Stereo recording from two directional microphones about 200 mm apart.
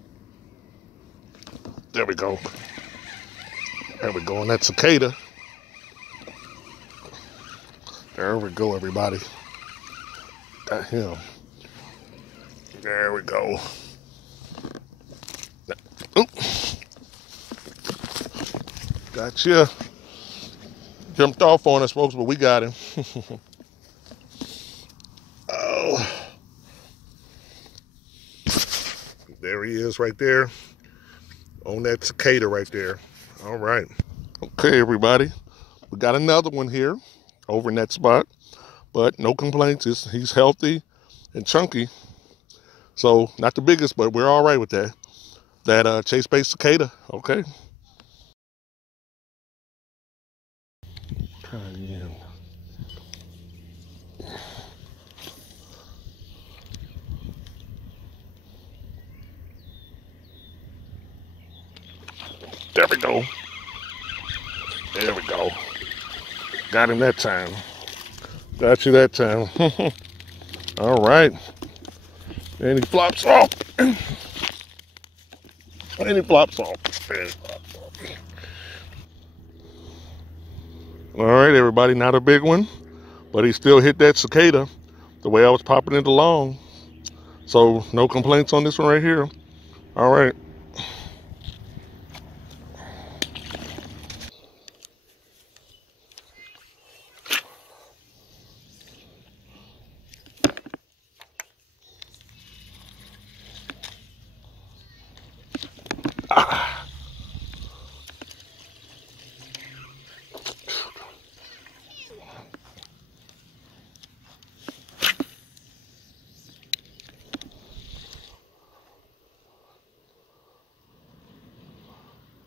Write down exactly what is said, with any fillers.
There we go. There we go. And that cicada. There we go, everybody. Got him. There we go. Oop. Gotcha. Jumped off on us, folks, but we got him. Oh. There he is right there. On that cicada right there. All right. Okay, everybody. We got another one here over in that spot. But no complaints. It's, he's healthy and chunky. So, not the biggest, but we're all right with that. That uh, Chase Bay cicada. Okay. Try again. There we go. There we go. Got him that time. Got you that time. All right. And he flops off. And he flops off. And he flops off. All right, everybody. Not a big one, but he still hit that cicada the way I was popping it along. So no complaints on this one right here. All right. Ah.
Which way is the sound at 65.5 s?
25° left (ahead or behind).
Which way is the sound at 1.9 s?
Centre (ahead or behind).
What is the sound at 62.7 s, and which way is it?
Speech, 15° right (ahead or behind).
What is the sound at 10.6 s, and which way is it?
Speech, centre (ahead or behind).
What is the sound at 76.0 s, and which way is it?
Speech, 5° right (ahead or behind).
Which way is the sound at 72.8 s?
Centre (ahead or behind).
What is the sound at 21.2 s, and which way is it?
Speech, centre (ahead or behind).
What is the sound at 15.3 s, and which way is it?
Biting, 10° left (ahead or behind).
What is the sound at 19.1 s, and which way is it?
Speech, centre (ahead or behind).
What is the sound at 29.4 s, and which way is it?
Speech, 5° left (ahead or behind).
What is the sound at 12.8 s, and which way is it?
Speech, 20° left (ahead or behind).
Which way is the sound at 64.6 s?
5° right (ahead or behind).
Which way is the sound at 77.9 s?
Centre (ahead or behind).